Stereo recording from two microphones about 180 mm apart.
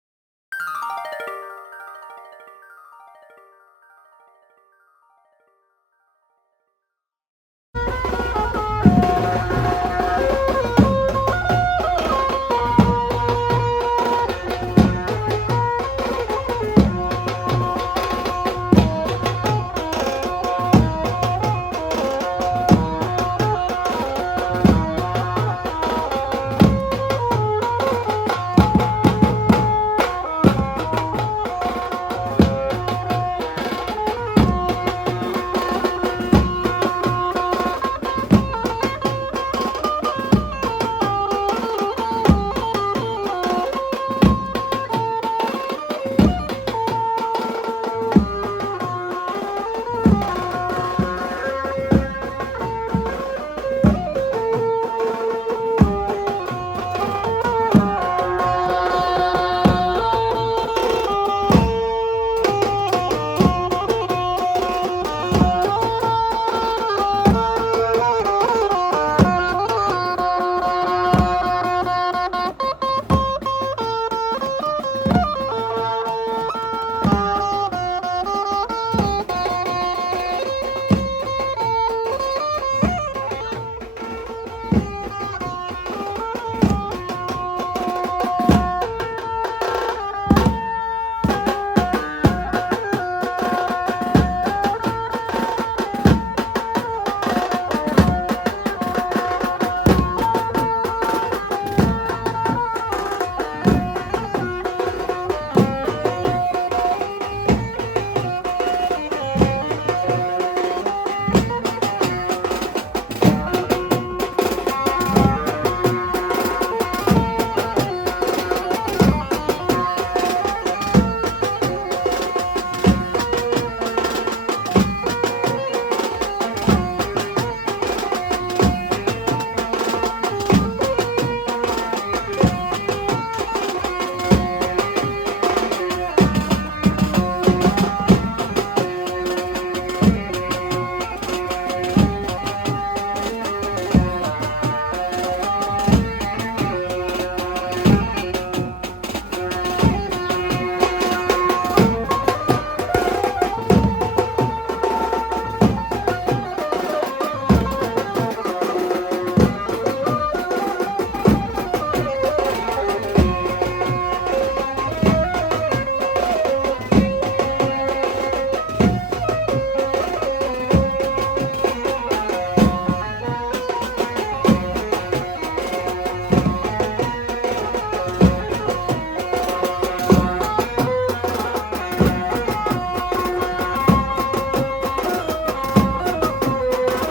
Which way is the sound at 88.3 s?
5° right (ahead or behind).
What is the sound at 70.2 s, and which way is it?
Music, centre (ahead or behind).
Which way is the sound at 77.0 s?
15° right (ahead or behind).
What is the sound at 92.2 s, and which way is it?
Music, 5° right (ahead or behind).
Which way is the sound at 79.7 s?
60° right (ahead or behind).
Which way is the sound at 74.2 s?
15° right (ahead or behind).